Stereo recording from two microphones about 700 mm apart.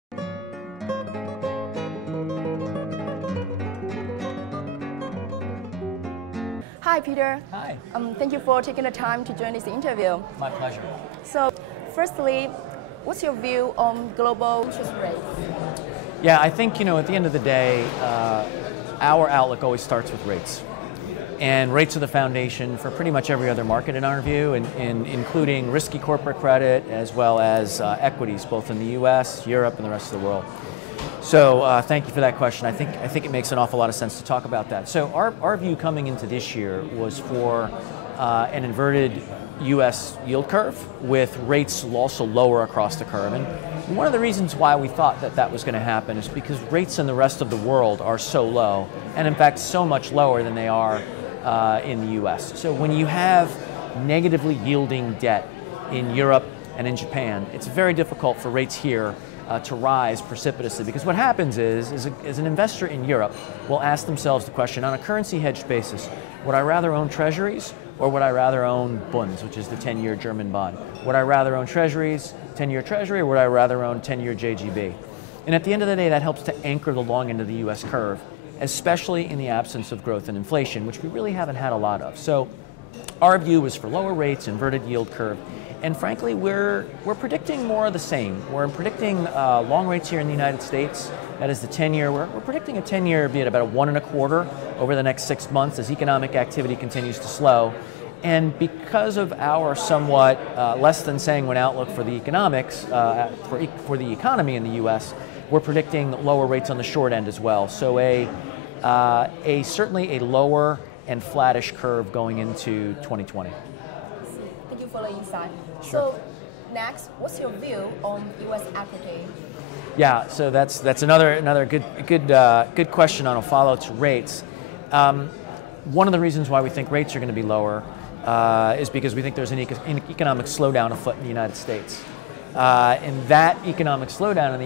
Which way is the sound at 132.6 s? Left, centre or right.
Left.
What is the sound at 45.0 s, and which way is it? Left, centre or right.
A man's voice, left.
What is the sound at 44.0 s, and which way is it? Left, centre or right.
A man's voice, left.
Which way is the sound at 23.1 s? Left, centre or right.
Left.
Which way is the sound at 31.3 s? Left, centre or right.
Left.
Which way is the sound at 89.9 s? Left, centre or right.
Left.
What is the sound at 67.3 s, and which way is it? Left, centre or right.
Speech, left.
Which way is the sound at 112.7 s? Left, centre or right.
Left.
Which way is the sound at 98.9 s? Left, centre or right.
Left.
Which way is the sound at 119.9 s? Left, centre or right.
Left.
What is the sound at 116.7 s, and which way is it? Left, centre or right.
A woman's voice, right.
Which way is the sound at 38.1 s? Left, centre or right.
Left.